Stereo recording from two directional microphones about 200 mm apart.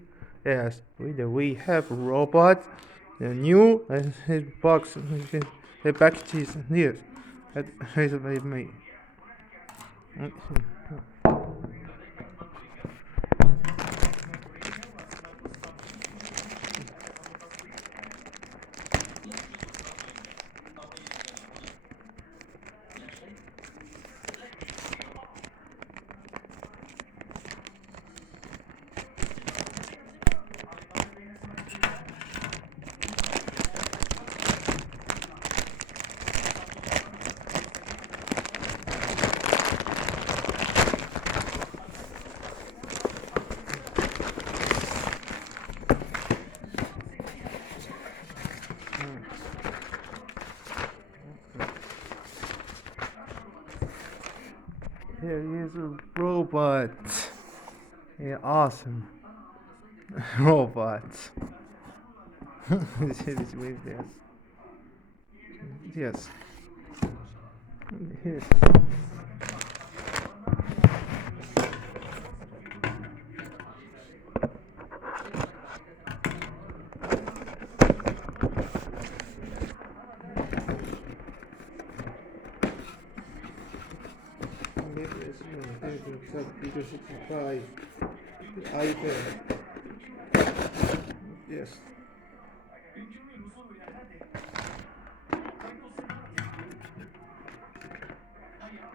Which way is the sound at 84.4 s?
60° left (ahead or behind).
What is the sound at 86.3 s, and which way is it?
Speech, 55° left (ahead or behind).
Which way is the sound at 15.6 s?
35° right (ahead or behind).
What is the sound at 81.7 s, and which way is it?
Vehicle, 60° left (ahead or behind).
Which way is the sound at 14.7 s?
10° right (ahead or behind).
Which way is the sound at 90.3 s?
50° left (ahead or behind).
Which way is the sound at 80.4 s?
55° left (ahead or behind).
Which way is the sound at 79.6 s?
55° right (ahead or behind).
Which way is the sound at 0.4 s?
5° right (ahead or behind).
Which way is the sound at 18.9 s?
50° right (ahead or behind).